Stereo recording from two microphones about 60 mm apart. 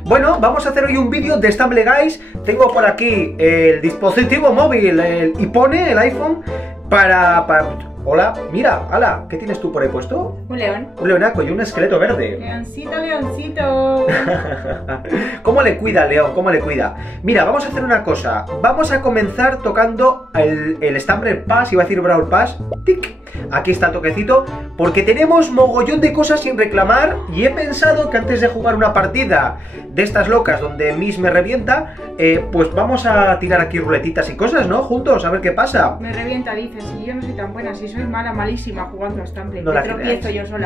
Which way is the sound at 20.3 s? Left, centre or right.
Centre.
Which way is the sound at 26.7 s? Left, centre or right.
Left.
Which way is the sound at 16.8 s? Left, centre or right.
Left.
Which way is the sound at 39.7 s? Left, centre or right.
Left.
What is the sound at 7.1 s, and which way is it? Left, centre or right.
Speech, centre.